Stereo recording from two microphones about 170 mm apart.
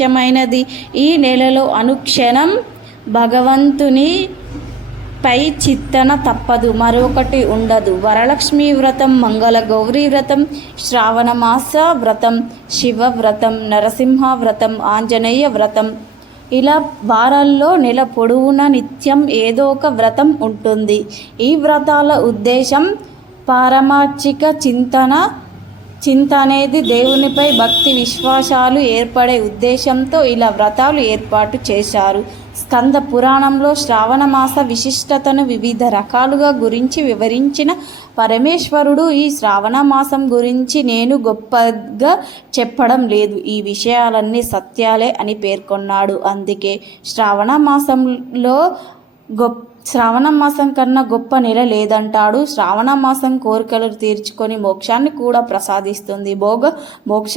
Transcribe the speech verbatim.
ముఖ్యమైనది. ఈ నెలలో అనుక్షణం భగవంతుని పై చింతన తప్పదు, మరొకటి ఉండదు. వరలక్ష్మీ వ్రతం, మంగళ గౌరీ వ్రతం, శ్రావణ మాస వ్రతం, శివ వ్రతం, నరసింహ వ్రతం, ఆంజనేయ వ్రతం, ఇలా వారాల్లో నెల పొడవునా నిత్యం ఏదో ఒక వ్రతం ఉంటుంది. ఈ వ్రతాల ఉద్దేశం పారమార్థిక చింతన చింత అనేది దేవునిపై భక్తి విశ్వాసాలు ఏర్పడే ఉద్దేశంతో ఇలా వ్రతాలు ఏర్పాటు చేశారు. స్కంద పురాణంలో శ్రావణ మాస విశిష్టతను వివిధ రకాలుగా గురించి వివరించిన పరమేశ్వరుడు ఈ శ్రావణ మాసం గురించి నేను గొప్పగా చెప్పడం లేదు, ఈ విషయాలన్నీ సత్యాలే అని పేర్కొన్నాడు. అందుకే శ్రావణ మాసంలో గొప్ప శ్రావణ మాసం కన్నా గొప్ప నెల లేదంటాడు. శ్రావణ మాసం కోరికలు తీర్చుకొని మోక్షాన్ని కూడా ప్రసాదిస్తుంది. భోగ మోక్ష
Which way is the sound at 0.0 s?
40° right (ahead or behind).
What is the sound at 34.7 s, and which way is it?
A woman's voice, 5° right (ahead or behind).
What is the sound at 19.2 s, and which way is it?
A woman's voice, 30° right (ahead or behind).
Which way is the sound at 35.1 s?
25° right (ahead or behind).